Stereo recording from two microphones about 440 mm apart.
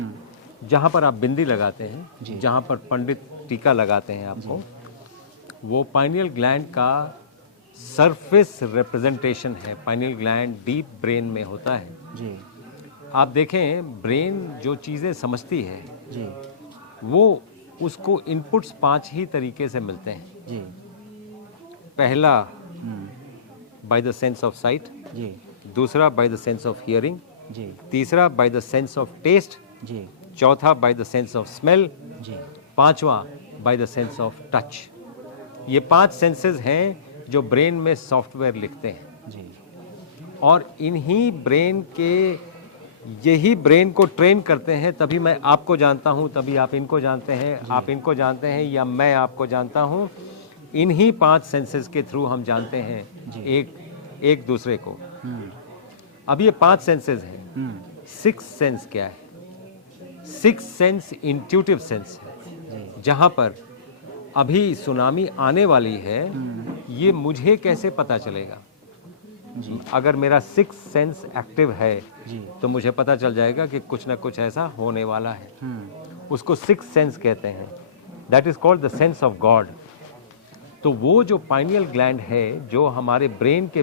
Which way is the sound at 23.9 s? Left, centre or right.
Left.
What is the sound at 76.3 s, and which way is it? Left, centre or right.
Speech, left.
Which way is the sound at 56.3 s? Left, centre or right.
Left.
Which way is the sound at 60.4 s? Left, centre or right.
Left.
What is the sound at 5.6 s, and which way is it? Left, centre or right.
A man's voice, left.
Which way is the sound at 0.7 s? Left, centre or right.
Left.